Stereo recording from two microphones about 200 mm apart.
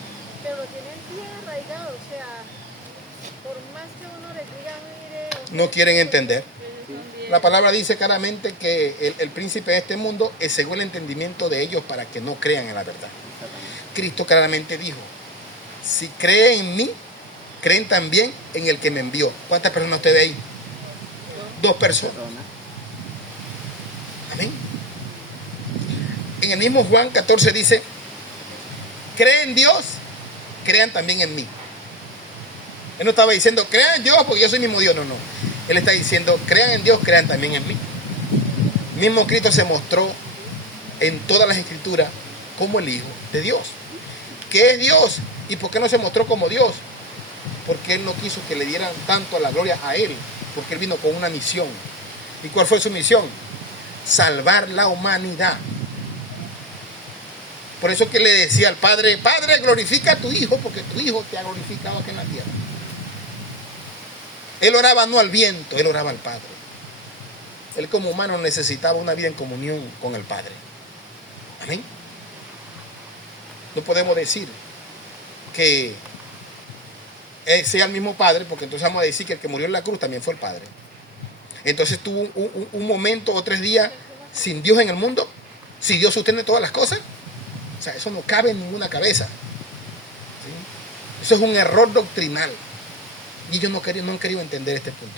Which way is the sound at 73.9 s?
65° left (ahead or behind).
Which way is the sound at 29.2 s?
65° left (ahead or behind).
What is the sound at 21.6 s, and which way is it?
A man's voice, 65° left (ahead or behind).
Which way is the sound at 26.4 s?
65° left (ahead or behind).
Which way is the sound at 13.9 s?
65° left (ahead or behind).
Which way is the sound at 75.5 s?
65° left (ahead or behind).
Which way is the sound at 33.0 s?
65° left (ahead or behind).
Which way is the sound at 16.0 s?
65° left (ahead or behind).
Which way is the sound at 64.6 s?
65° left (ahead or behind).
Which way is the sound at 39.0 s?
65° left (ahead or behind).